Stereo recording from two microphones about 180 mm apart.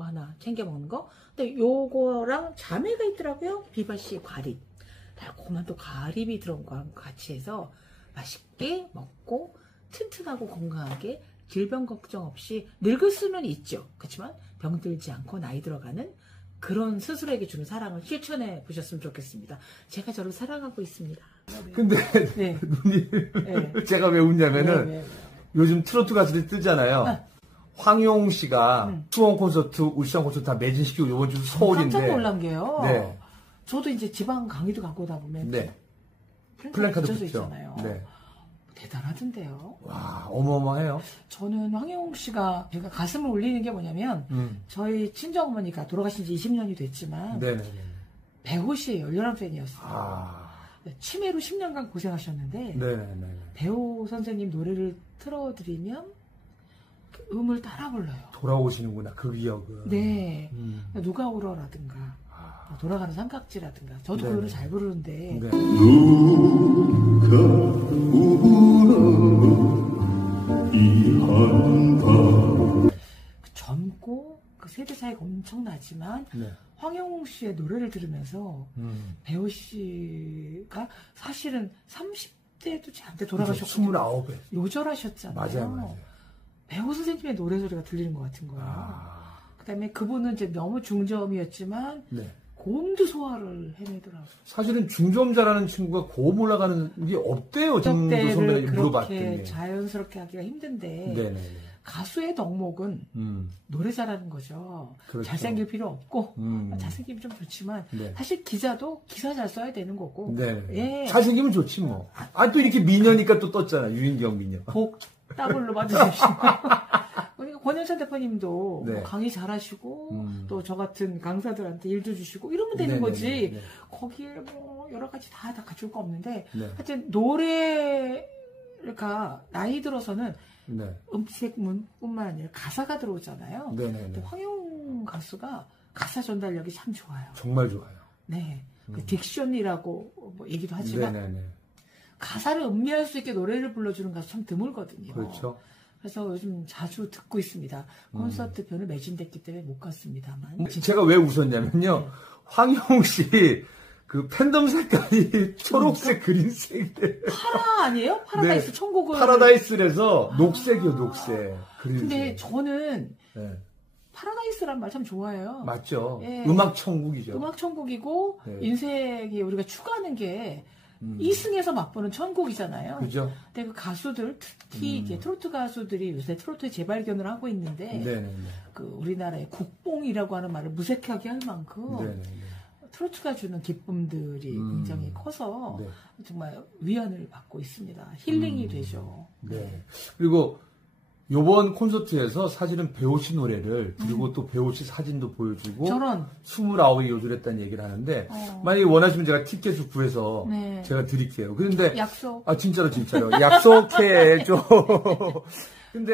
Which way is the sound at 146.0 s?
Centre (ahead or behind).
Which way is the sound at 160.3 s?
25° right (ahead or behind).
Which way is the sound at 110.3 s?
20° right (ahead or behind).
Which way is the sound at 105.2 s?
Centre (ahead or behind).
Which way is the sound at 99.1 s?
Centre (ahead or behind).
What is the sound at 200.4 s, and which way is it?
Speech, centre (ahead or behind).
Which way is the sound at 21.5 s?
20° right (ahead or behind).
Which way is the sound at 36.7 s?
20° right (ahead or behind).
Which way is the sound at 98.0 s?
Centre (ahead or behind).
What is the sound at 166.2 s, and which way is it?
Speech, centre (ahead or behind).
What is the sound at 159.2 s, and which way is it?
Speech, 25° right (ahead or behind).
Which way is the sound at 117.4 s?
Centre (ahead or behind).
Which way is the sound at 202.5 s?
20° right (ahead or behind).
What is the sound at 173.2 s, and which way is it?
Speech, centre (ahead or behind).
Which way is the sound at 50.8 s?
Centre (ahead or behind).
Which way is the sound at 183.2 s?
Centre (ahead or behind).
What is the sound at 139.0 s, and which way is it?
A woman's voice, centre (ahead or behind).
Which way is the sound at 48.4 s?
Centre (ahead or behind).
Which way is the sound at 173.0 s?
20° right (ahead or behind).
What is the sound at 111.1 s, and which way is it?
Speech, 20° right (ahead or behind).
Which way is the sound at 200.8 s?
20° right (ahead or behind).